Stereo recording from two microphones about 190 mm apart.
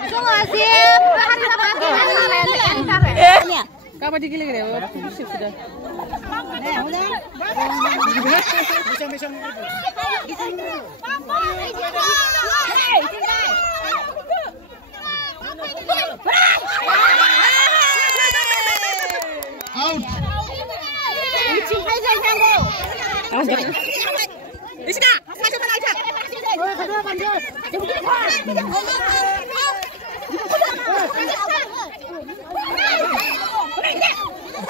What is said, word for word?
Kapan digiling ya? Sip sudah. Misang-misang ibu. Out. Di sini. Masuk mana aja?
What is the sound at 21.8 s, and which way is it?
Children playing, 50° right (ahead or behind).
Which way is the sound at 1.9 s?
20° right (ahead or behind).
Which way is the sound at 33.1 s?
25° left (ahead or behind).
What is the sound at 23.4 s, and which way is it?
Speech, 50° right (ahead or behind).